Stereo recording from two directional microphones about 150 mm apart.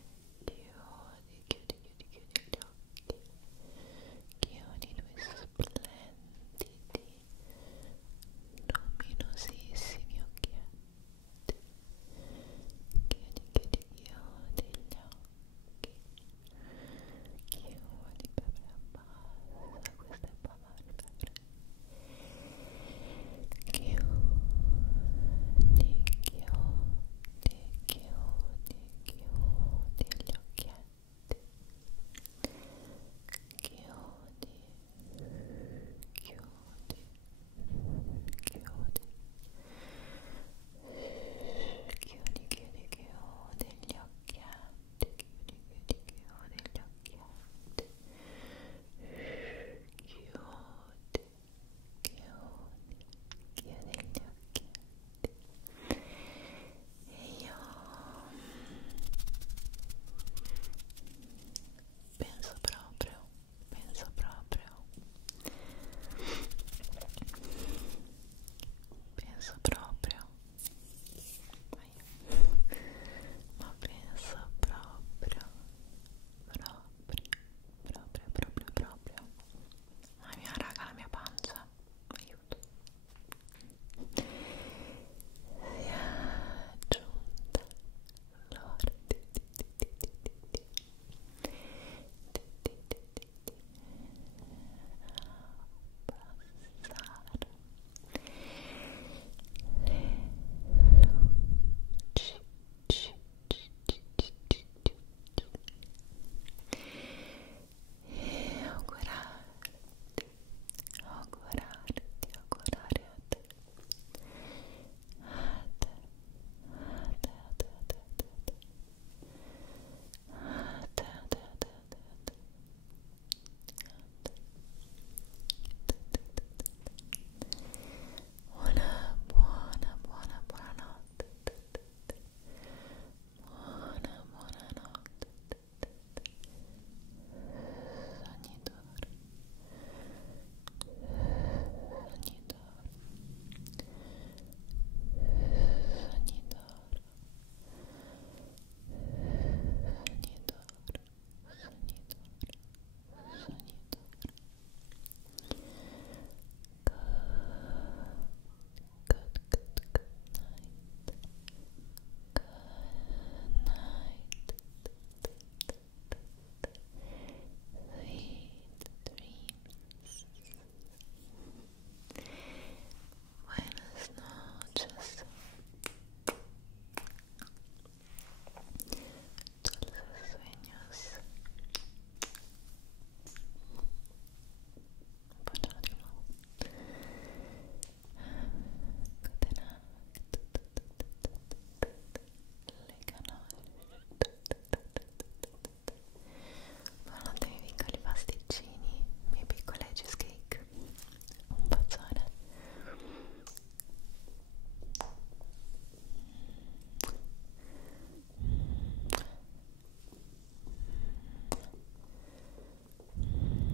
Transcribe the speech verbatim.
chiudi, chiudi, chiudi, chiudi gli occhi, chiudi i due splendidi, luminosissimi occhietti, chiudi, chiudi, chiudi gli occhi, chiudi, bebè, abbassa, questa è palpebre, chiudi, chiudi, chiudi, chiudi gli occhietti, chiudi, chiudi, chiudi, chiudi, chiudi, chiudi gli occhietti, chiudi, chiudi, chiudi gli occhietti, chiudi, chiudi, chiudi gli occhietti. E io penso proprio, penso proprio, penso proprio, ma penso proprio, proprio, proprio, proprio, proprio, la mia raga, la mia pancia, aiuto, si è giunta l'ora abbassare le luci e augurarti, augurarti, augurare a te, a te, a te, a te, a te, a te, a te, a te, a te, a te, a te, una buona, buona, buona notte, buona, buona notte, sognitore, sognitore, sognitore, sognitore, sognitore, sognitore. Good, good, good, good night. Good night. Sweet dreams. Buenas noches. Dulces sueños. Un po' di nuovo. Good night. Lega notte. Buonanotte miei piccoli pasticcini, miei piccoli cheesecake. Un bacione.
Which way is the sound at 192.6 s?
25° right (ahead or behind).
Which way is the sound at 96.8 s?
50° right (ahead or behind).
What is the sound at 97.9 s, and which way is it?
Sniff, 10° right (ahead or behind).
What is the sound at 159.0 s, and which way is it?
Whispering, 45° left (ahead or behind).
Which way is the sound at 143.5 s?
20° left (ahead or behind).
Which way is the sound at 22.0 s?
10° left (ahead or behind).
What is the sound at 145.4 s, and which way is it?
Whispering, 55° left (ahead or behind).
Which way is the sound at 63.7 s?
45° left (ahead or behind).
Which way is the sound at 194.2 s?
45° right (ahead or behind).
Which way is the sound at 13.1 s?
35° left (ahead or behind).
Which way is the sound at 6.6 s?
30° right (ahead or behind).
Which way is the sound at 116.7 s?
40° left (ahead or behind).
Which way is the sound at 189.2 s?
55° left (ahead or behind).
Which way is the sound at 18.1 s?
45° right (ahead or behind).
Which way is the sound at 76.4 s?
45° right (ahead or behind).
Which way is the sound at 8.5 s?
55° left (ahead or behind).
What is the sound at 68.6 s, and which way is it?
Chewing, 40° right (ahead or behind).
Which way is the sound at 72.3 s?
20° left (ahead or behind).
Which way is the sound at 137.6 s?
20° right (ahead or behind).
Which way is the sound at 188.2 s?
50° left (ahead or behind).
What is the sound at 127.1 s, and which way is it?
Whispering, 20° left (ahead or behind).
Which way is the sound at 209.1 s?
55° right (ahead or behind).